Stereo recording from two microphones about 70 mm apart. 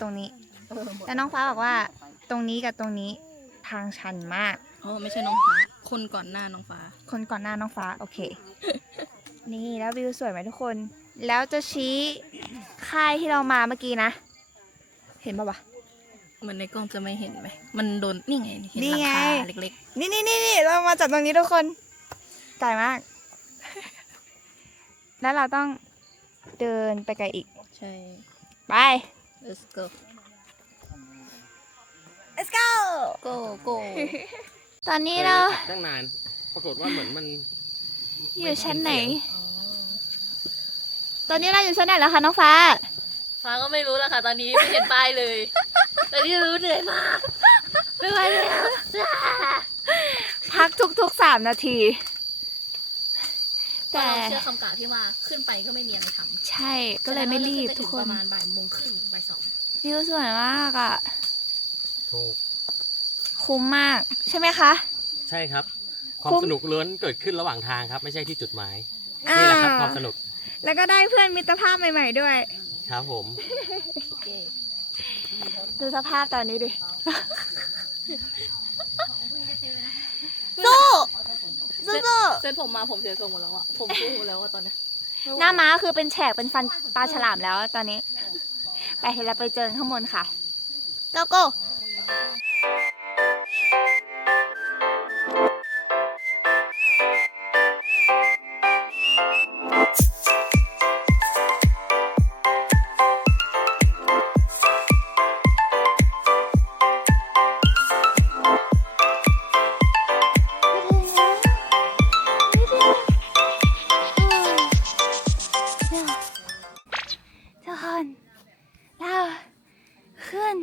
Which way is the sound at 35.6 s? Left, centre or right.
Left.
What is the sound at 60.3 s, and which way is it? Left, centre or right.
Speech, centre.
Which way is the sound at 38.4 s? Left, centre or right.
Centre.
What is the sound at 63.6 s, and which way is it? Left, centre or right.
Speech, centre.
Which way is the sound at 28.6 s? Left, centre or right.
Centre.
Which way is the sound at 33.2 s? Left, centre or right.
Centre.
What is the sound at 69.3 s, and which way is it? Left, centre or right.
Speech, left.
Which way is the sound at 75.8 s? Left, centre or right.
Centre.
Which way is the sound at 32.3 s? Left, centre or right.
Centre.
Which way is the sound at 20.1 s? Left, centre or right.
Centre.